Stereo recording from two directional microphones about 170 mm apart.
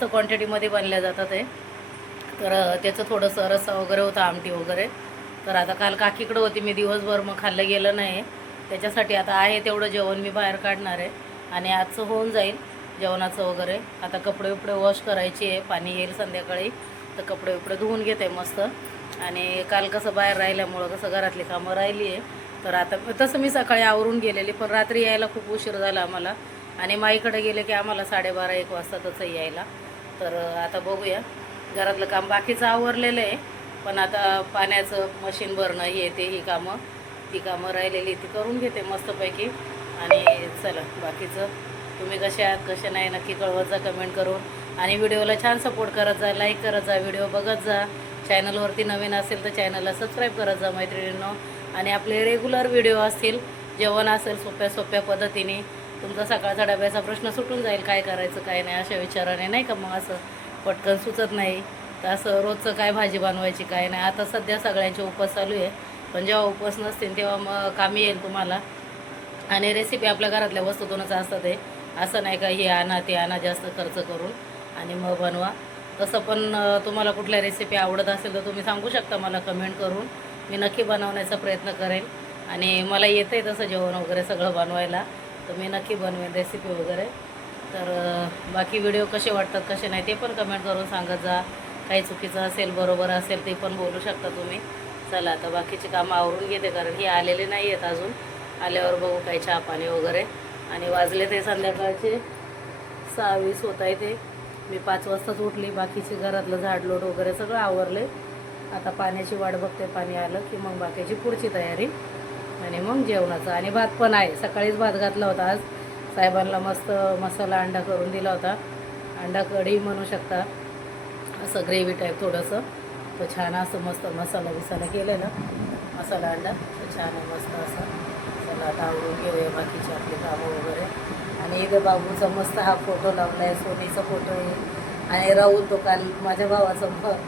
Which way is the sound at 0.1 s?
10° left (ahead or behind).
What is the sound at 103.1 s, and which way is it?
Speech, 10° left (ahead or behind).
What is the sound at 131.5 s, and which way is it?
Speech, 20° left (ahead or behind).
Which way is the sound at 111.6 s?
10° left (ahead or behind).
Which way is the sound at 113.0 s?
10° left (ahead or behind).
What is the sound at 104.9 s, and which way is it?
Speech, 10° left (ahead or behind).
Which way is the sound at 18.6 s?
10° right (ahead or behind).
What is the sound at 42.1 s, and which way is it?
A woman's voice, 10° left (ahead or behind).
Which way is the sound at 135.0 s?
15° left (ahead or behind).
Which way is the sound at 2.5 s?
15° left (ahead or behind).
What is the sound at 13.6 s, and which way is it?
Speech, 10° left (ahead or behind).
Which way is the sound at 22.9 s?
15° left (ahead or behind).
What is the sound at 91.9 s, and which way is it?
Speech, 10° left (ahead or behind).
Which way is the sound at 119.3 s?
10° left (ahead or behind).